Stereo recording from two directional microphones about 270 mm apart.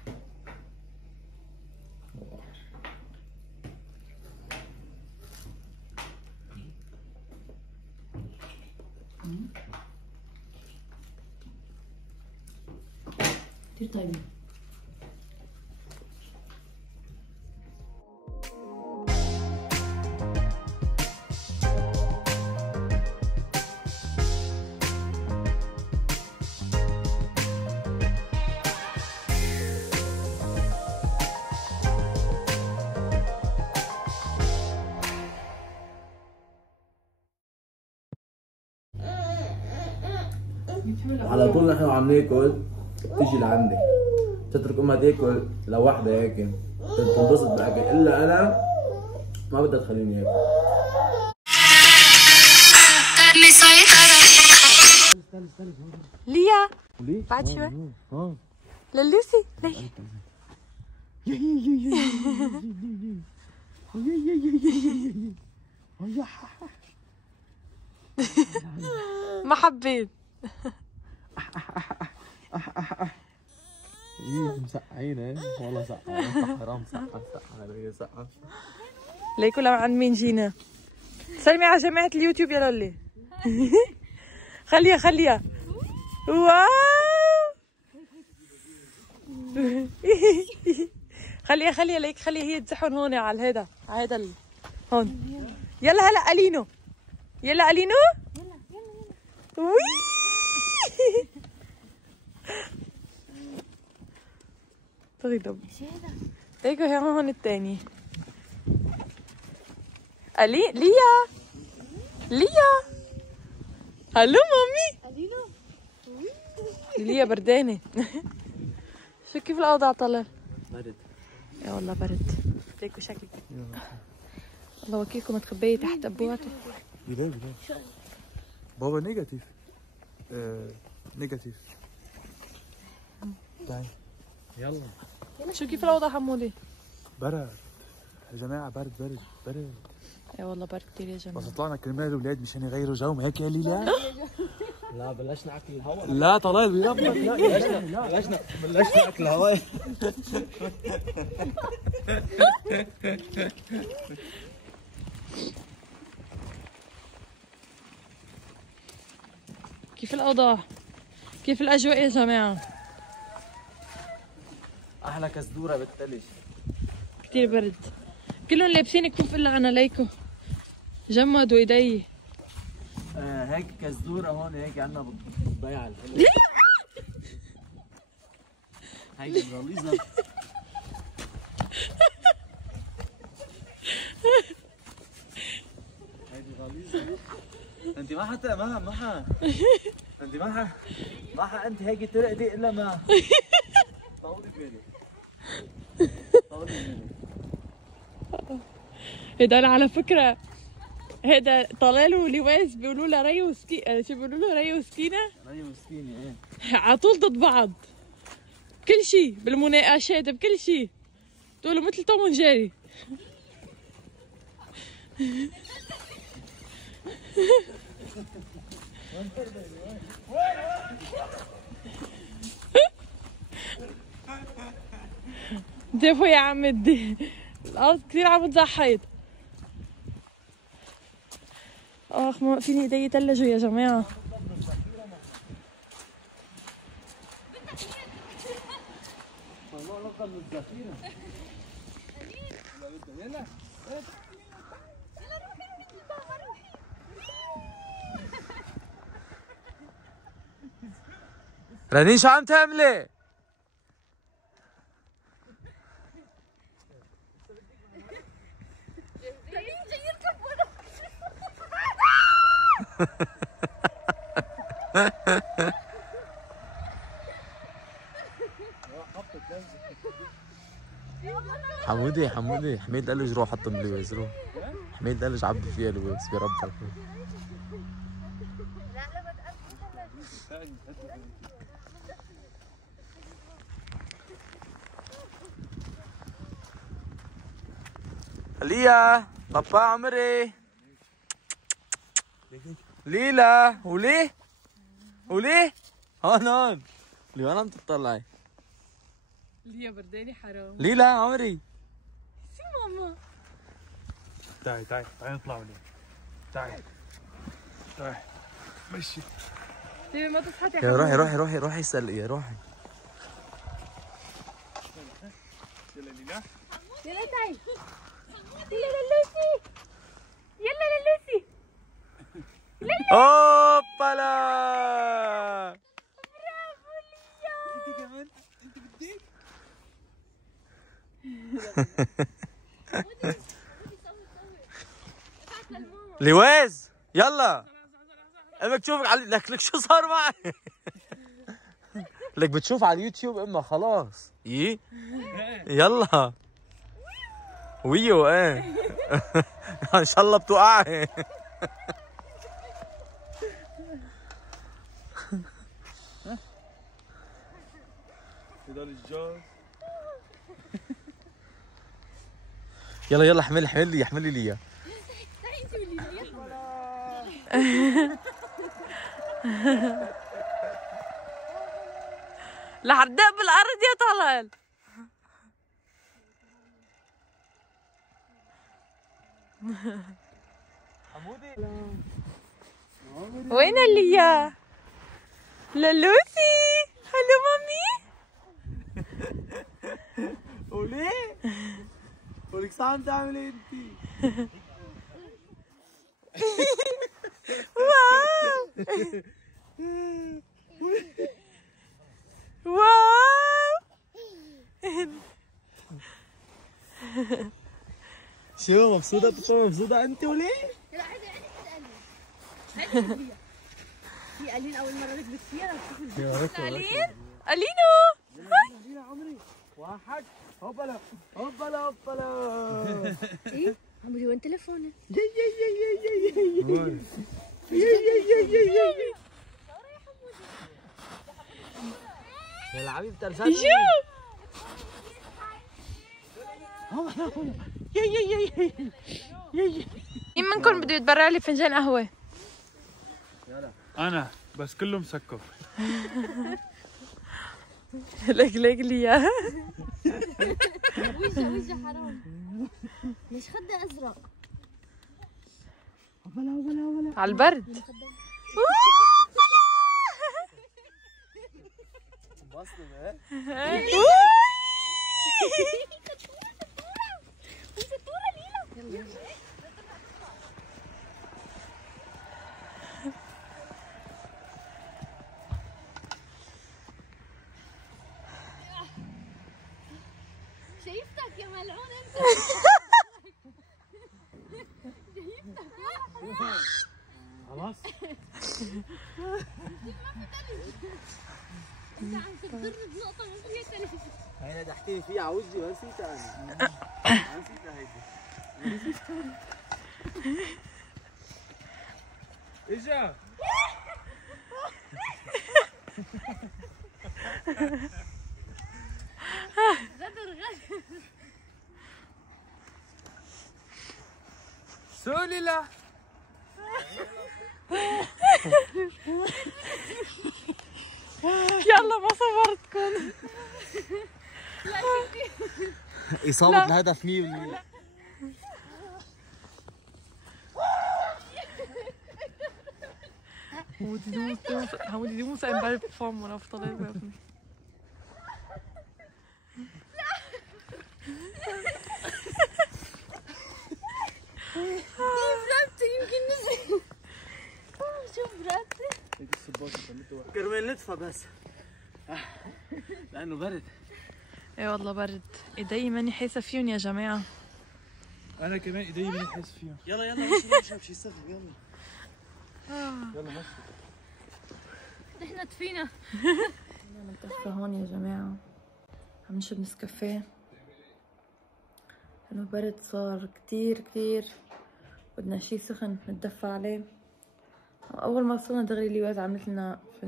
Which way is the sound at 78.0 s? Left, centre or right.
Centre.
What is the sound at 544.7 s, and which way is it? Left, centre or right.
Baby cry, centre.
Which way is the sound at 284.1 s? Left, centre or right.
Centre.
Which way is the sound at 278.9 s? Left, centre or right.
Centre.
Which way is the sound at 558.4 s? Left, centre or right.
Right.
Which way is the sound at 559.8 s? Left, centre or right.
Left.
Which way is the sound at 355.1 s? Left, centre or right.
Centre.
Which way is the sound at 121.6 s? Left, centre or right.
Centre.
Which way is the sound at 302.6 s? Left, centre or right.
Right.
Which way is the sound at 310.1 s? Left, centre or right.
Right.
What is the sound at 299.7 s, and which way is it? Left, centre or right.
Speech, right.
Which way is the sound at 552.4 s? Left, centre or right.
Right.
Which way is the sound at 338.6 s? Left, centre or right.
Centre.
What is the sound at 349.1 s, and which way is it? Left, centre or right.
A man's voice, centre.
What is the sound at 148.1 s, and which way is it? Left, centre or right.
A man's voice, left.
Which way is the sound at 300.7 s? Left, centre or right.
Centre.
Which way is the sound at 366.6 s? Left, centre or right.
Centre.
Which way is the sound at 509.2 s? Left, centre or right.
Centre.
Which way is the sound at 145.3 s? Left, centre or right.
Left.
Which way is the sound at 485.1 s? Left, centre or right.
Centre.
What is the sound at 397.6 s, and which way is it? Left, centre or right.
Baby cry, centre.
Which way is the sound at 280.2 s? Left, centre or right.
Centre.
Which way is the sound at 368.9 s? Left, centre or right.
Centre.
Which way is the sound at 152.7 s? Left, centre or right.
Left.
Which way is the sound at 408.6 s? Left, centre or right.
Left.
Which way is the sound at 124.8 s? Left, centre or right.
Centre.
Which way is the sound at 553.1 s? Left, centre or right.
Centre.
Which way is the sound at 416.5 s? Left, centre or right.
Centre.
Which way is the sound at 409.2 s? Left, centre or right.
Left.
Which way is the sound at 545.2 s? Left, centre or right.
Left.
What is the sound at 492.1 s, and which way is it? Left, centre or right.
Speech, right.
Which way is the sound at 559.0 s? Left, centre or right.
Centre.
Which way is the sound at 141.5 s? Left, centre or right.
Centre.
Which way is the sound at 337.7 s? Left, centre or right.
Right.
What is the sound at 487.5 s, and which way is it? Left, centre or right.
Speech, centre.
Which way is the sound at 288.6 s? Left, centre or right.
Centre.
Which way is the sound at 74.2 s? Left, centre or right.
Centre.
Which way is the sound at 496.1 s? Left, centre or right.
Centre.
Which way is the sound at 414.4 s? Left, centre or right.
Right.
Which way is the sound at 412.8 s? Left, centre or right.
Centre.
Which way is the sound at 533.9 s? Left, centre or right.
Centre.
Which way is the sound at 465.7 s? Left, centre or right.
Right.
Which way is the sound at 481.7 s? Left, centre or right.
Centre.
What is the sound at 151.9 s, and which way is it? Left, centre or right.
Speech, left.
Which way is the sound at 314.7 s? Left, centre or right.
Centre.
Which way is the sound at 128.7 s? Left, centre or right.
Centre.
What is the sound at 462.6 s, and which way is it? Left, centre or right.
Speech, centre.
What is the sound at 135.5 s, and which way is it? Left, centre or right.
Speech, centre.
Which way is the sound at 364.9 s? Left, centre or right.
Left.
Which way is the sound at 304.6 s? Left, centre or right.
Centre.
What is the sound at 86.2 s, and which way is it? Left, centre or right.
Wail, centre.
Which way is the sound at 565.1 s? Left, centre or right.
Centre.